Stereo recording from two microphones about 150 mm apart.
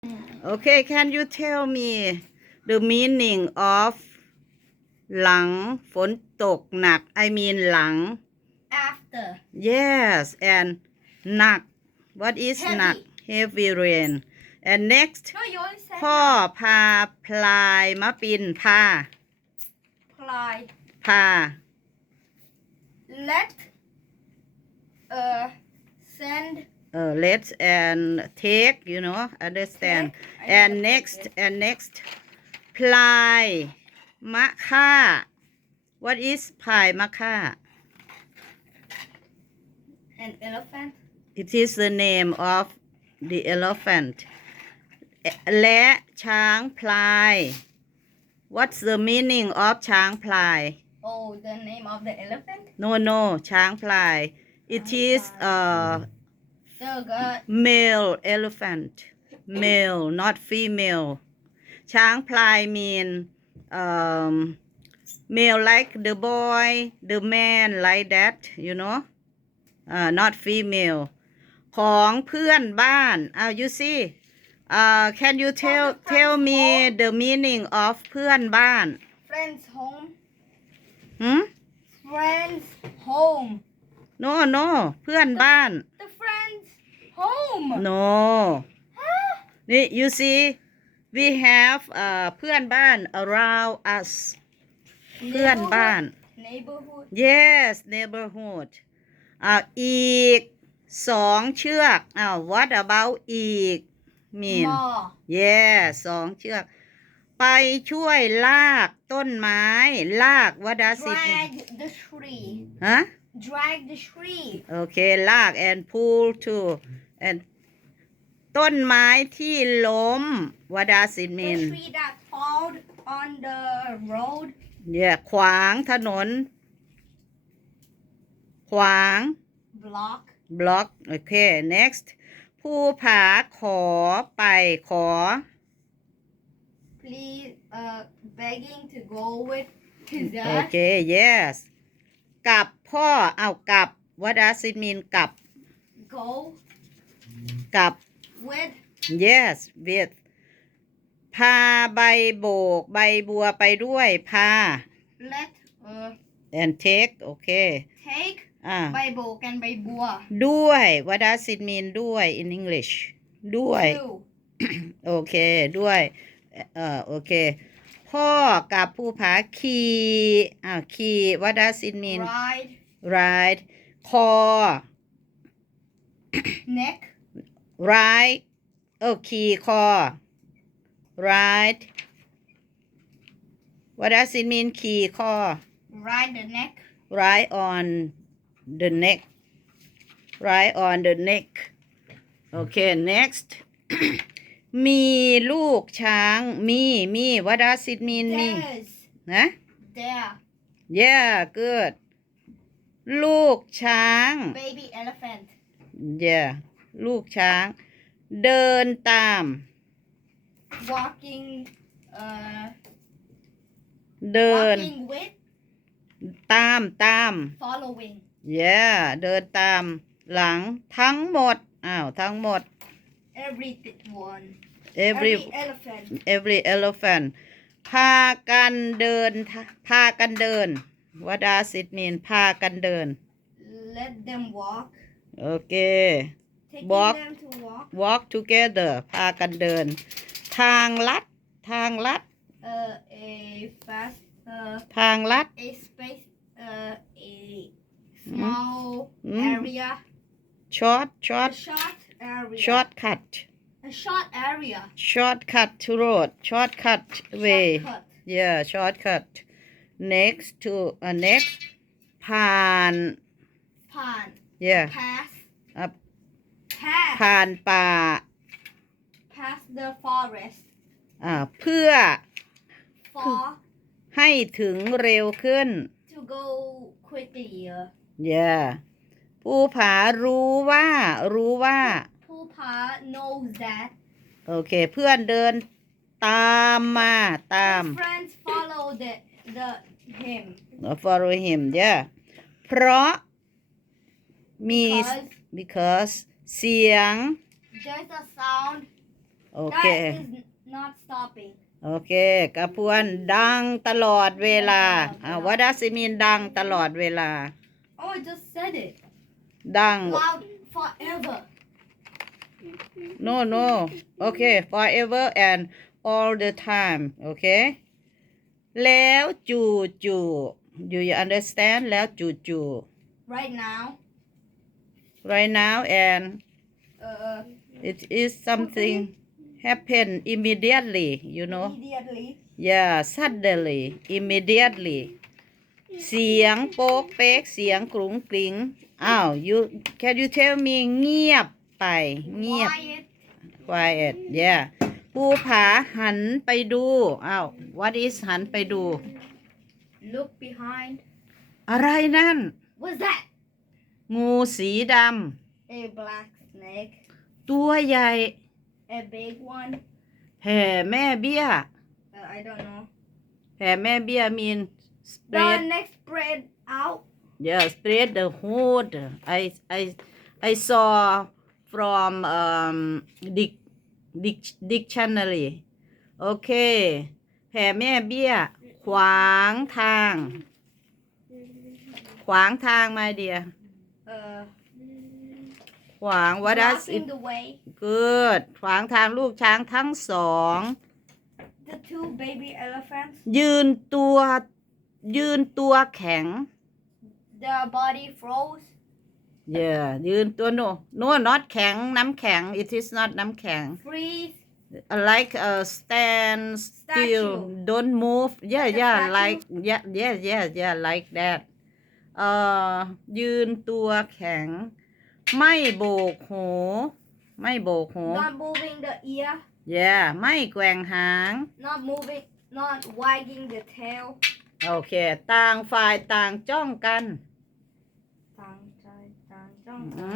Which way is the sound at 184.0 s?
90° right.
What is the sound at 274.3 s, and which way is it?
Speech, 10° right (ahead or behind).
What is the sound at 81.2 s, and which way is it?
A child's voice, 10° right (ahead or behind).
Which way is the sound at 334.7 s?
5° right (ahead or behind).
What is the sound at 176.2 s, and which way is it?
Speech, 10° right (ahead or behind).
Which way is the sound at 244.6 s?
5° right (ahead or behind).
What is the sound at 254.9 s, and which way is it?
Speech, 15° right (ahead or behind).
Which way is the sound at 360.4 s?
5° left (ahead or behind).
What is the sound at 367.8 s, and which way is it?
A woman's voice, 5° left (ahead or behind).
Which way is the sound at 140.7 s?
15° right (ahead or behind).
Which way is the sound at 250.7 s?
15° right (ahead or behind).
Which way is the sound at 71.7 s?
10° right (ahead or behind).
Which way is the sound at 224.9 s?
15° right (ahead or behind).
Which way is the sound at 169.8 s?
90° right.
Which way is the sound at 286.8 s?
15° right (ahead or behind).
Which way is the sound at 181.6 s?
90° right.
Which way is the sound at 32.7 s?
10° right (ahead or behind).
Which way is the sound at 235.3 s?
10° right (ahead or behind).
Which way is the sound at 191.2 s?
10° right (ahead or behind).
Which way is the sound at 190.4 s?
80° right.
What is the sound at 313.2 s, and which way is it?
Speech, 10° right (ahead or behind).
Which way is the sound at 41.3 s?
15° right (ahead or behind).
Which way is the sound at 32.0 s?
75° right (ahead or behind).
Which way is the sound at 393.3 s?
Centre (ahead or behind).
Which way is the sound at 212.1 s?
5° left (ahead or behind).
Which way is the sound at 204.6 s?
10° left (ahead or behind).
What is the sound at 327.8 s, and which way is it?
Speech, 10° right (ahead or behind).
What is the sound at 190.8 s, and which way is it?
Speech, 10° right (ahead or behind).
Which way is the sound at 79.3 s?
5° right (ahead or behind).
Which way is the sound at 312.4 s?
25° right (ahead or behind).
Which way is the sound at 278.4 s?
10° right (ahead or behind).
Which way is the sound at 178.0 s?
90° right.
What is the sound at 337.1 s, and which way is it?
Speech, 70° right (ahead or behind).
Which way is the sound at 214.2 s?
10° right (ahead or behind).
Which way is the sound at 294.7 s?
75° right (ahead or behind).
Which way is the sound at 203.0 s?
10° right (ahead or behind).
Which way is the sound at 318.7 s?
10° right (ahead or behind).